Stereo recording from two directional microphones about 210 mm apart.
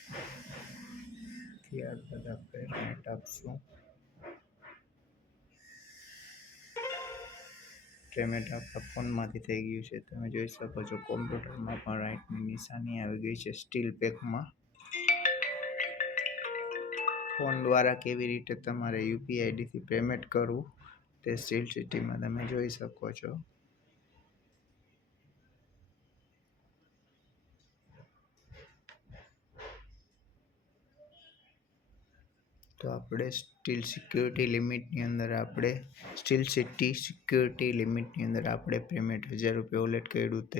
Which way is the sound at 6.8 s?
10° left (ahead or behind).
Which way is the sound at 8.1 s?
40° left (ahead or behind).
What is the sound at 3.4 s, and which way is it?
Speech, 45° left (ahead or behind).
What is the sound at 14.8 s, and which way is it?
Music, 35° left (ahead or behind).